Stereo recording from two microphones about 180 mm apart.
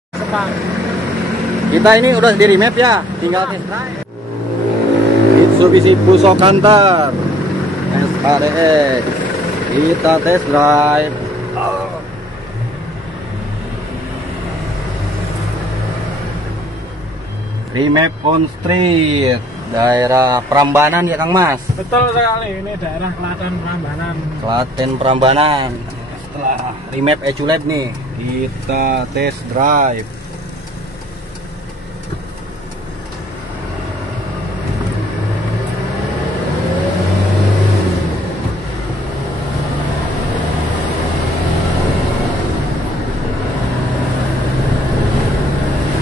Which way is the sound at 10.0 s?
15° right (ahead or behind).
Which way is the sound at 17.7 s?
20° right (ahead or behind).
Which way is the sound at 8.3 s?
20° right (ahead or behind).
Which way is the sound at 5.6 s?
25° right (ahead or behind).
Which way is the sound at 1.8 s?
20° right (ahead or behind).